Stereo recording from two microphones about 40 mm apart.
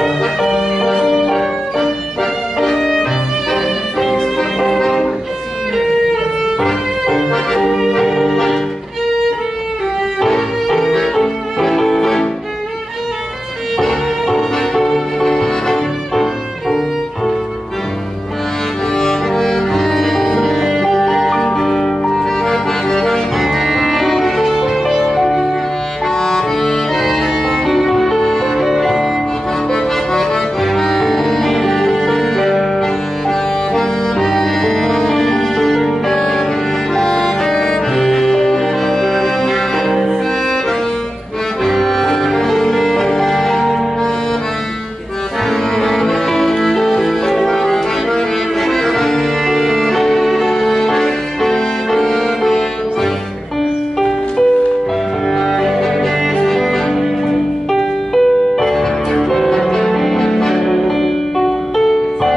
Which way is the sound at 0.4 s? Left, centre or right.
Centre.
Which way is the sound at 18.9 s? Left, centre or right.
Centre.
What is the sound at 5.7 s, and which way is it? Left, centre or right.
Music, centre.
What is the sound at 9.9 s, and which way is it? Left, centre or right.
Violin, centre.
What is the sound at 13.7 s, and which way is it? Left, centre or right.
Music, centre.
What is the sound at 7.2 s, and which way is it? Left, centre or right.
Music, centre.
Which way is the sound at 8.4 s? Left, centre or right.
Centre.